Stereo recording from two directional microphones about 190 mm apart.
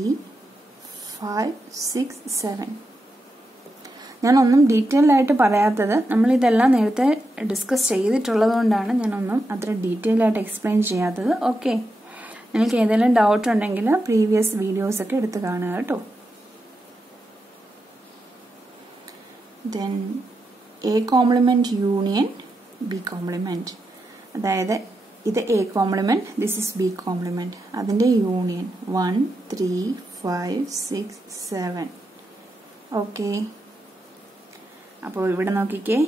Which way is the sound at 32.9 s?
15° right (ahead or behind).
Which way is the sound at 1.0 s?
20° right (ahead or behind).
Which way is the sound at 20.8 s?
20° right (ahead or behind).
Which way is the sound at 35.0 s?
10° right (ahead or behind).